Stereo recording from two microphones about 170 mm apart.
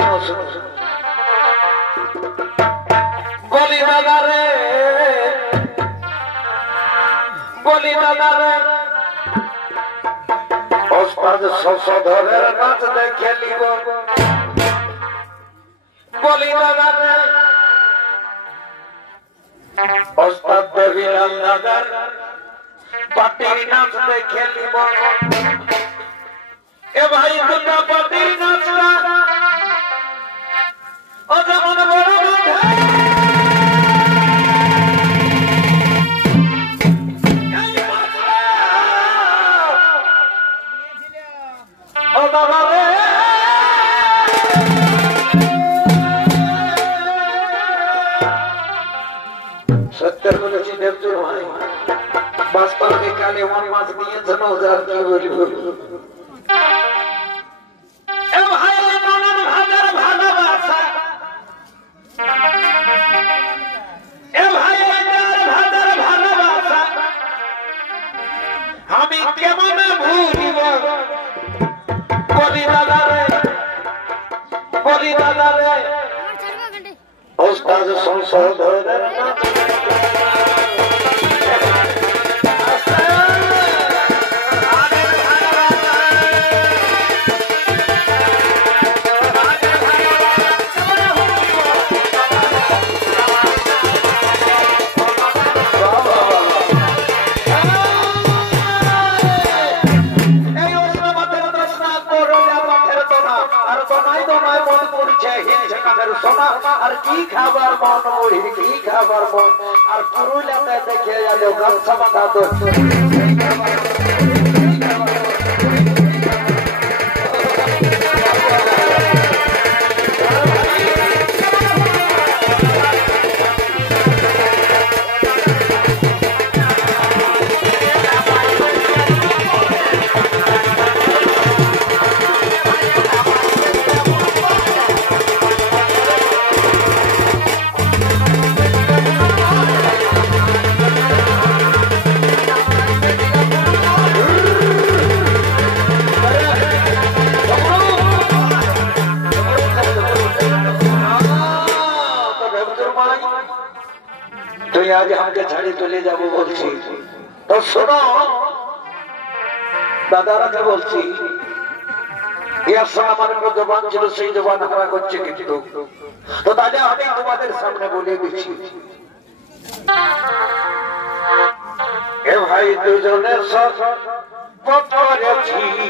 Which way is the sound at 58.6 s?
35° left (ahead or behind).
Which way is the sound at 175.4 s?
35° right (ahead or behind).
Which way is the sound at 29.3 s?
20° right (ahead or behind).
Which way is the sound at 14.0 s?
35° right (ahead or behind).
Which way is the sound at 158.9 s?
50° right (ahead or behind).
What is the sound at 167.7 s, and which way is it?
Speech, 5° right (ahead or behind).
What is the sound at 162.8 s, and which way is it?
A man's voice, 45° left (ahead or behind).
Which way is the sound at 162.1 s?
50° right (ahead or behind).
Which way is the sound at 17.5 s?
35° right (ahead or behind).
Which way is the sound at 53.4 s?
30° left (ahead or behind).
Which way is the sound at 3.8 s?
30° left (ahead or behind).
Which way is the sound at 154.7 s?
35° left (ahead or behind).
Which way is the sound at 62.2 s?
45° right (ahead or behind).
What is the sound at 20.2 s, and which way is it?
Music, 35° left (ahead or behind).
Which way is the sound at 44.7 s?
40° right (ahead or behind).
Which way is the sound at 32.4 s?
50° right (ahead or behind).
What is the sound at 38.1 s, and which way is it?
Music, 45° right (ahead or behind).